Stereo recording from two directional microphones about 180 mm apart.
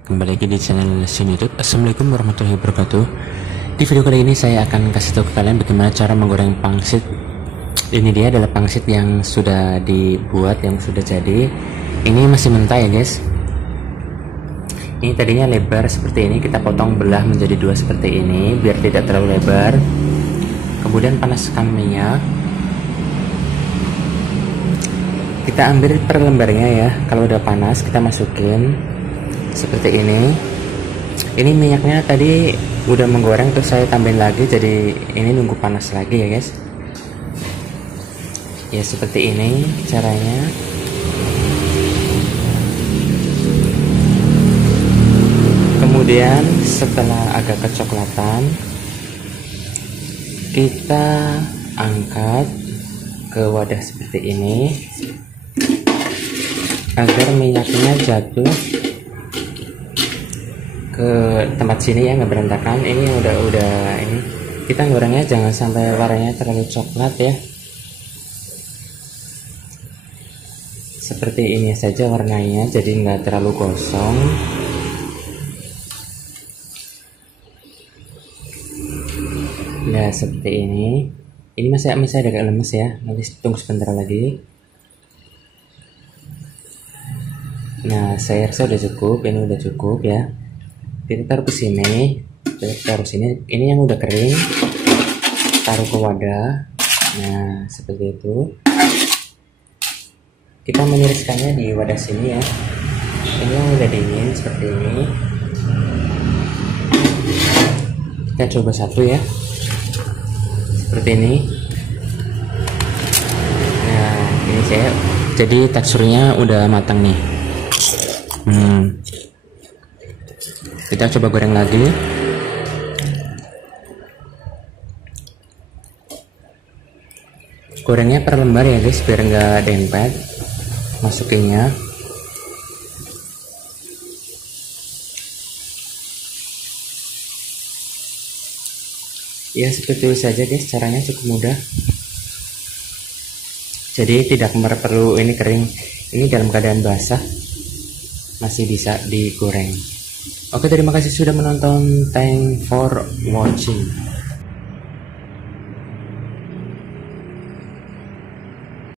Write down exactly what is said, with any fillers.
Kembali lagi di channel Shin YouTube. Assalamualaikum warahmatullahi wabarakatuh. Di video kali ini saya akan kasih tahu ke kalian bagaimana cara menggoreng pangsit. Ini dia adalah pangsit yang sudah dibuat, yang sudah jadi. Ini masih mentah ya guys. Ini tadinya lebar seperti ini, kita potong belah menjadi dua seperti ini biar tidak terlalu lebar. Kemudian panaskan minyak. Kita ambil per lembarnya ya. Kalau udah panas kita masukin seperti ini. Ini minyaknya tadi udah menggoreng, terus saya tambahin lagi, jadi ini nunggu panas lagi ya guys. Ya seperti ini caranya. Kemudian setelah agak kecoklatan kita angkat ke wadah seperti ini agar minyaknya jatuh ke tempat sini ya, nggak berantakan. Ini udah udah ini kita gorengnya jangan sampai warnanya terlalu coklat ya, seperti ini saja warnanya, jadi nggak terlalu gosong. Nah seperti ini. Ini masih masih agak lemes ya, nanti tunggu sebentar lagi. Nah saya rasa udah cukup, ini udah cukup ya. Kita taruh ke sini, kita taruh sini. Ini yang udah kering, taruh ke wadah. Nah seperti itu. Kita meniriskannya di wadah sini ya. Ini yang udah dingin seperti ini. Kita coba satu ya, seperti ini. Nah ini saya, jadi teksturnya udah matang nih. Hmm. Kita coba goreng lagi. Gorengnya per lembar ya guys, biar nggak dempet masukinnya. Ya seperti itu saja guys, caranya cukup mudah. Jadi tidak perlu ini kering, ini dalam keadaan basah masih bisa digoreng. Oke, terima kasih sudah menonton. Thanks for watching.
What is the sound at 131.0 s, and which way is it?
Speech, 20° right (ahead or behind).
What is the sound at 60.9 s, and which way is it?
Speech, 10° right (ahead or behind).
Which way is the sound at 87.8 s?
10° right (ahead or behind).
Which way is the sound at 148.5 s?
15° right (ahead or behind).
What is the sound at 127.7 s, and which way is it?
Speech, 25° right (ahead or behind).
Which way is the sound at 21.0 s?
5° right (ahead or behind).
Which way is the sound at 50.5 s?
10° right (ahead or behind).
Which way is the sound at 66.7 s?
25° right (ahead or behind).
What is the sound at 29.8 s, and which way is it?
Speech, 15° right (ahead or behind).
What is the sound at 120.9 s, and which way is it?
Speech, 25° right (ahead or behind).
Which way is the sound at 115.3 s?
25° right (ahead or behind).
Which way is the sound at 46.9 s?
5° right (ahead or behind).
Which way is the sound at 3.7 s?
25° right (ahead or behind).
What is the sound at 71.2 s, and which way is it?
Speech, 10° right (ahead or behind).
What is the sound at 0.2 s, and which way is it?
Speech, 35° right (ahead or behind).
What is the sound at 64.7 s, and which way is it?
Speech, 10° right (ahead or behind).